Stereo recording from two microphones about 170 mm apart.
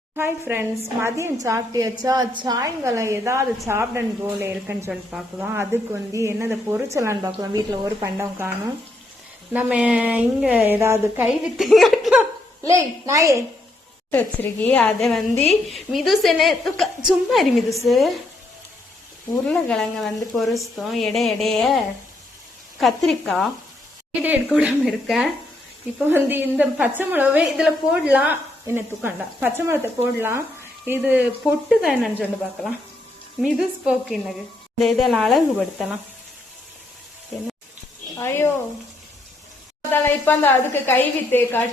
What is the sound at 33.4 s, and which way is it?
Speech, 5° right (ahead or behind).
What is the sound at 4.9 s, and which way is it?
A woman's voice, 5° right (ahead or behind).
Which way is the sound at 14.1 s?
10° left (ahead or behind).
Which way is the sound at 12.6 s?
15° right (ahead or behind).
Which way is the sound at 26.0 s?
10° right (ahead or behind).